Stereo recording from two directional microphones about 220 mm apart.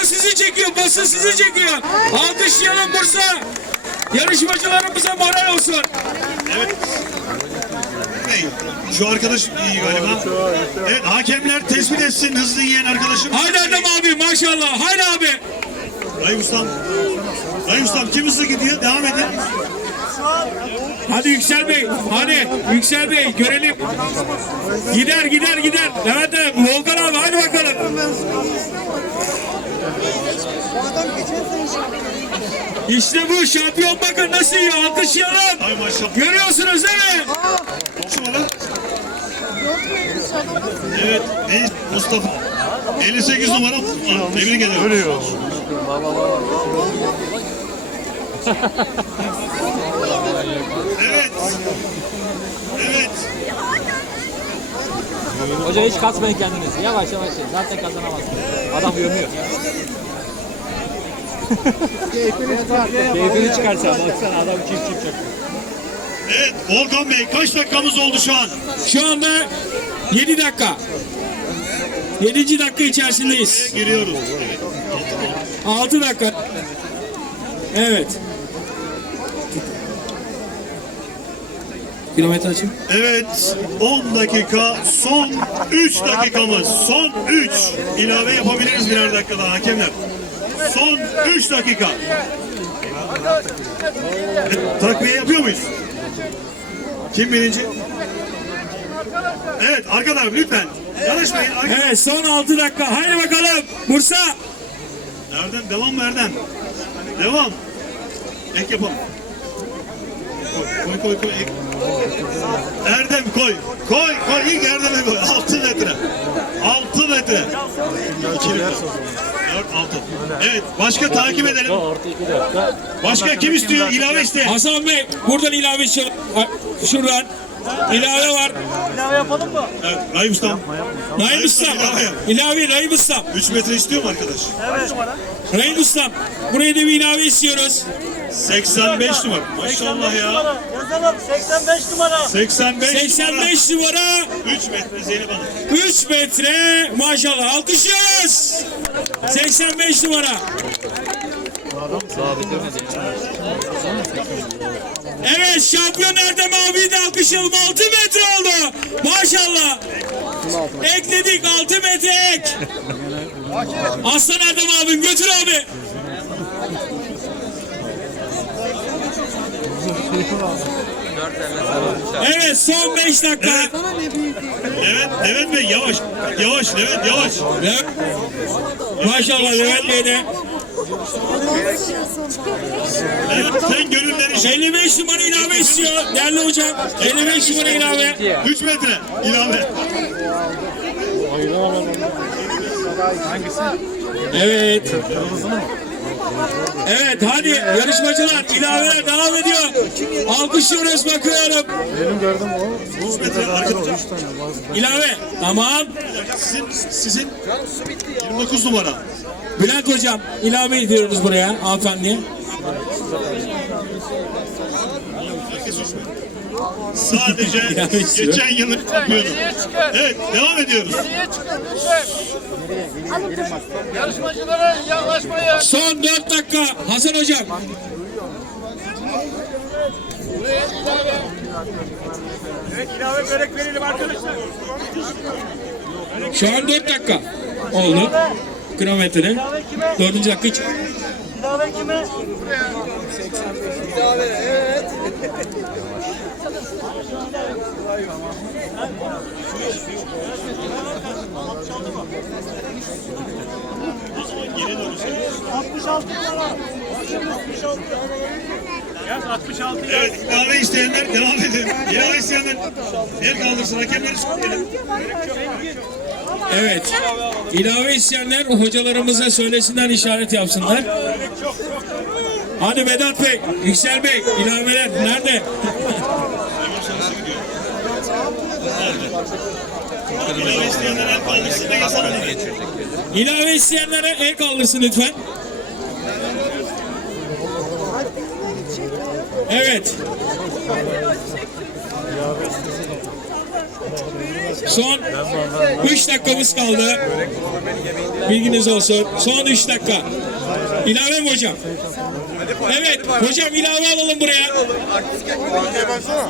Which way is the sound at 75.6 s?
15° right (ahead or behind).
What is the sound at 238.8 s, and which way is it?
A man's voice, 50° right (ahead or behind).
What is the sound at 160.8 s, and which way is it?
A man's voice, 35° right (ahead or behind).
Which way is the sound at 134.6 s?
5° right (ahead or behind).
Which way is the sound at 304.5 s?
50° left (ahead or behind).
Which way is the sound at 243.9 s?
50° left (ahead or behind).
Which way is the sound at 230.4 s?
30° right (ahead or behind).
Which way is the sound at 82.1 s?
20° right (ahead or behind).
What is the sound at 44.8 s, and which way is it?
A man's voice, 5° right (ahead or behind).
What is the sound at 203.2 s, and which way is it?
A man's voice, 15° right (ahead or behind).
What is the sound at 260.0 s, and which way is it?
A man's voice, 50° right (ahead or behind).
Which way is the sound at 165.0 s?
25° right (ahead or behind).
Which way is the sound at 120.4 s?
25° right (ahead or behind).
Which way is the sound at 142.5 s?
30° right (ahead or behind).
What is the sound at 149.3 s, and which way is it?
A man's voice, 30° right (ahead or behind).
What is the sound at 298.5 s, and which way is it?
A man's voice, 30° right (ahead or behind).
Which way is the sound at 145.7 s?
35° right (ahead or behind).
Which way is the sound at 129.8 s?
30° right (ahead or behind).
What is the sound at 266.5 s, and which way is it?
A man's voice, 45° right (ahead or behind).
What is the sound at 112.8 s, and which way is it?
A man's voice, 15° right (ahead or behind).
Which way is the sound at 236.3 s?
50° right (ahead or behind).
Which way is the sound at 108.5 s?
15° right (ahead or behind).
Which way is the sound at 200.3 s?
15° right (ahead or behind).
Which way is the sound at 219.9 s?
20° right (ahead or behind).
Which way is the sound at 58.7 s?
15° right (ahead or behind).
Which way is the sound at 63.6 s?
35° right (ahead or behind).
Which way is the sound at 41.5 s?
15° right (ahead or behind).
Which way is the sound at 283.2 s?
30° right (ahead or behind).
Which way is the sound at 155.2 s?
35° right (ahead or behind).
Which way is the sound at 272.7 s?
35° right (ahead or behind).